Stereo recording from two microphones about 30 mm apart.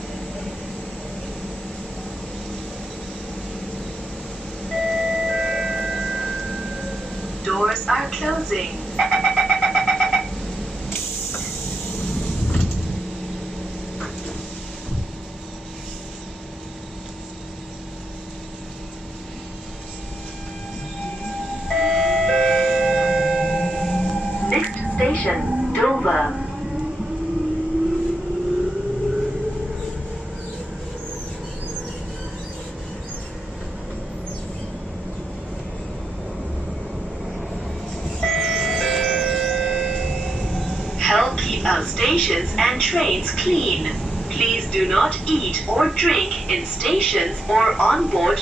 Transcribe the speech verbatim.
Doors are closing. Next station, Dover. Help keep our stations and trains clean. Please do not eat or drink in stations or on board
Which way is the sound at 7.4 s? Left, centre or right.
Centre.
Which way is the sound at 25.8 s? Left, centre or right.
Centre.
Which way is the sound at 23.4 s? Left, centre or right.
Centre.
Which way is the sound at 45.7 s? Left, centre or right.
Left.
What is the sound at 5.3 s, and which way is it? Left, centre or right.
Music, centre.